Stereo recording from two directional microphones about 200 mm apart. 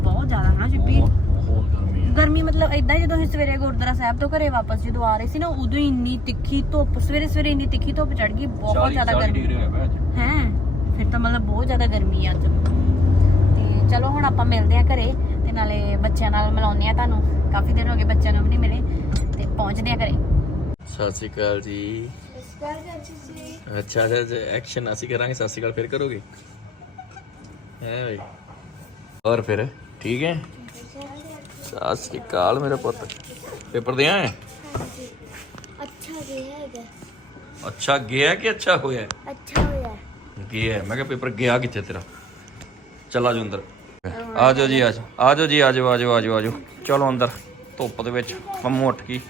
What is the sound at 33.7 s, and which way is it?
A man's voice, centre (ahead or behind).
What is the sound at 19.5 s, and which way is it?
Speech, 10° right (ahead or behind).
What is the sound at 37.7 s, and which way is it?
A man's voice, 5° right (ahead or behind).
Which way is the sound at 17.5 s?
15° right (ahead or behind).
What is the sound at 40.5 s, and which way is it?
A man's voice, 5° right (ahead or behind).